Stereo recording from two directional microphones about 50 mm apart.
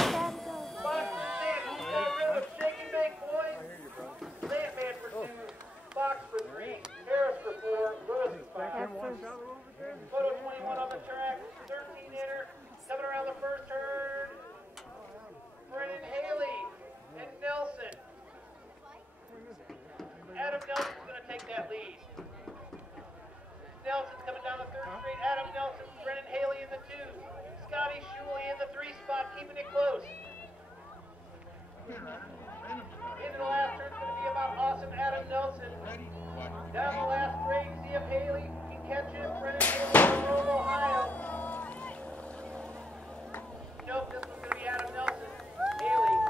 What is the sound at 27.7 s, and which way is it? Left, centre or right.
Speech, centre.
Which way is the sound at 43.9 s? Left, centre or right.
Right.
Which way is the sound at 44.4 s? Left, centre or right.
Right.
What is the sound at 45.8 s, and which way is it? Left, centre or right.
Run, centre.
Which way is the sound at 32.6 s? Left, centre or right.
Left.